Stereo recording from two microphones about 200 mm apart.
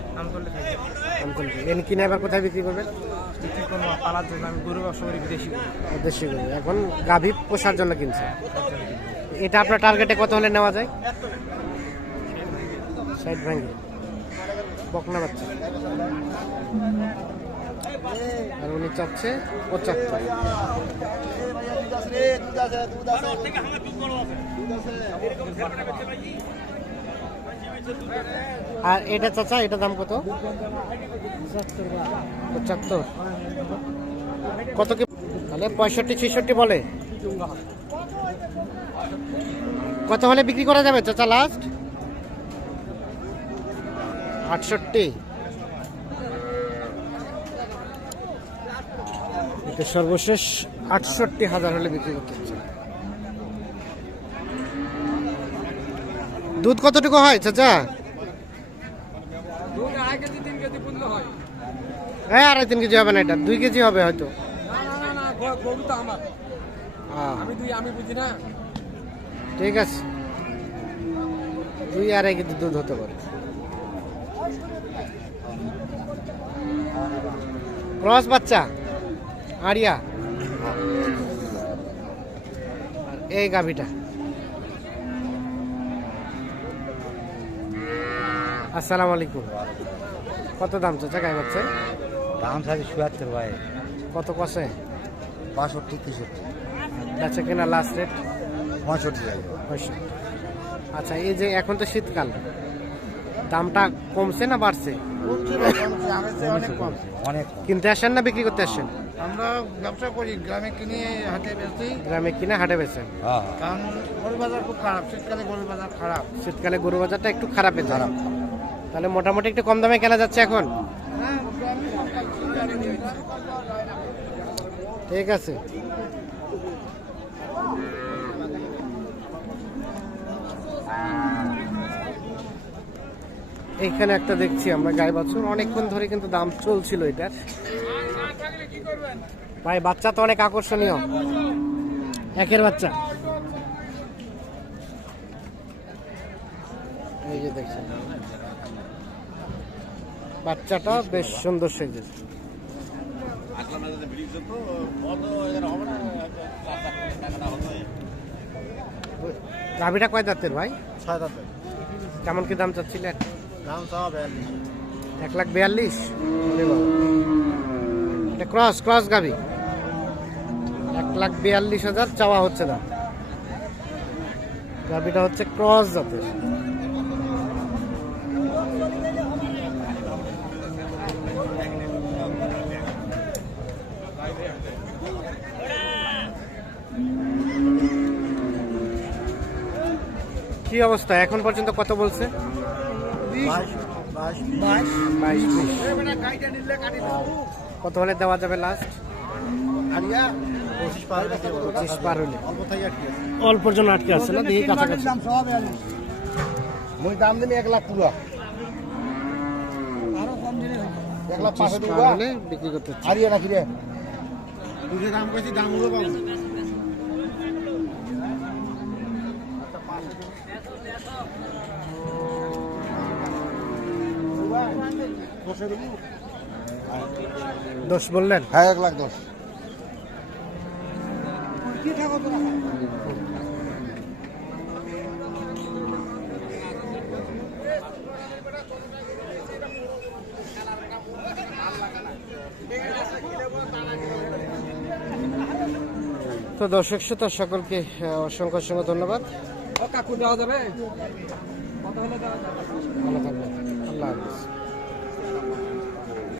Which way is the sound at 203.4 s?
35° left (ahead or behind).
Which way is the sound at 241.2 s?
45° right (ahead or behind).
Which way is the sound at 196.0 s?
50° left (ahead or behind).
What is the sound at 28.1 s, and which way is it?
Speech, 15° left (ahead or behind).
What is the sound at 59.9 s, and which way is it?
Vehicle, 60° left (ahead or behind).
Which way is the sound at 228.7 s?
35° right (ahead or behind).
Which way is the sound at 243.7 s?
60° right (ahead or behind).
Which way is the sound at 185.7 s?
40° left (ahead or behind).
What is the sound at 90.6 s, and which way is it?
Speech, 5° left (ahead or behind).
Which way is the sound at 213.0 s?
30° right (ahead or behind).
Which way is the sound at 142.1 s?
25° left (ahead or behind).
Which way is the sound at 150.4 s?
10° left (ahead or behind).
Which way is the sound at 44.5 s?
Centre (ahead or behind).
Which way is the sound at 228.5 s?
20° right (ahead or behind).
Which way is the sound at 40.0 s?
Centre (ahead or behind).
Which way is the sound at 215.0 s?
60° left (ahead or behind).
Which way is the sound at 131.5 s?
15° right (ahead or behind).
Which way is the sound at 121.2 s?
50° left (ahead or behind).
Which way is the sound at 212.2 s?
5° right (ahead or behind).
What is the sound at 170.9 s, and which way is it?
Speech, 5° left (ahead or behind).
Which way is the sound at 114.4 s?
Centre (ahead or behind).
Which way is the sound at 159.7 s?
10° left (ahead or behind).